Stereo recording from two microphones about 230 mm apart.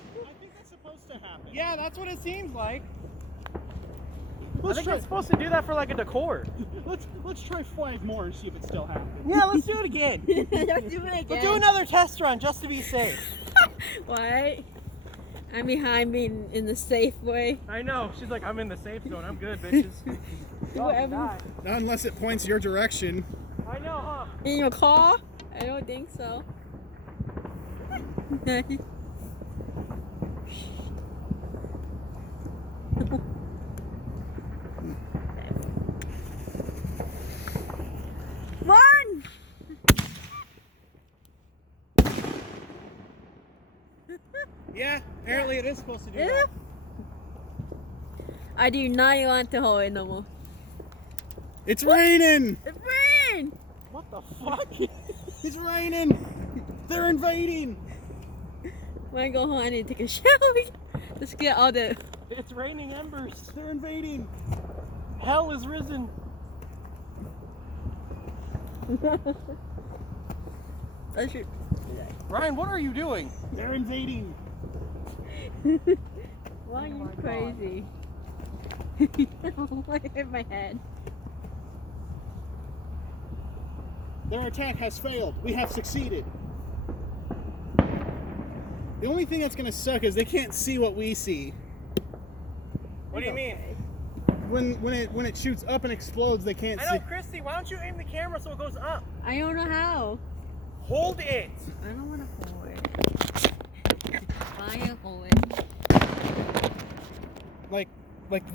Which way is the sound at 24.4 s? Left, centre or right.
Left.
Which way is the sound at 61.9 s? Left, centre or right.
Right.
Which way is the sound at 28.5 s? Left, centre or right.
Left.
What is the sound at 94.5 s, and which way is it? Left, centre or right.
Speech, left.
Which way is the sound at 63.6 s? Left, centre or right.
Left.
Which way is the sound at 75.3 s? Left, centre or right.
Left.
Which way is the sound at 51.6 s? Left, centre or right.
Left.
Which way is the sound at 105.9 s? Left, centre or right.
Right.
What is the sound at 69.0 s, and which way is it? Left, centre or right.
Speech, left.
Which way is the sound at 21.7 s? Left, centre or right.
Left.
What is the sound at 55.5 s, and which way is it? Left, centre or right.
Speech, left.